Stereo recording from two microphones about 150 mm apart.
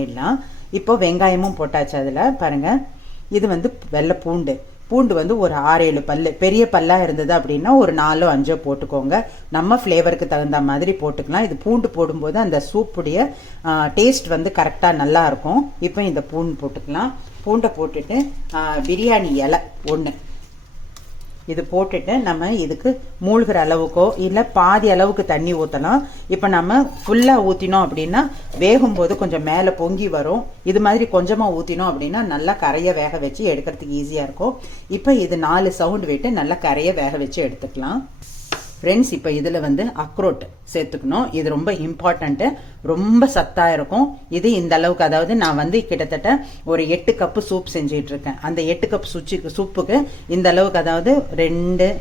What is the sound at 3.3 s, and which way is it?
Speech, 15° left (ahead or behind).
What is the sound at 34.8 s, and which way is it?
A woman's voice, 20° left (ahead or behind).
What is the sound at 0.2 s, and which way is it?
Speech, 20° left (ahead or behind).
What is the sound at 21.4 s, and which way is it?
Speech, 15° left (ahead or behind).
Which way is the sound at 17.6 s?
45° left (ahead or behind).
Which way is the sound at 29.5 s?
20° left (ahead or behind).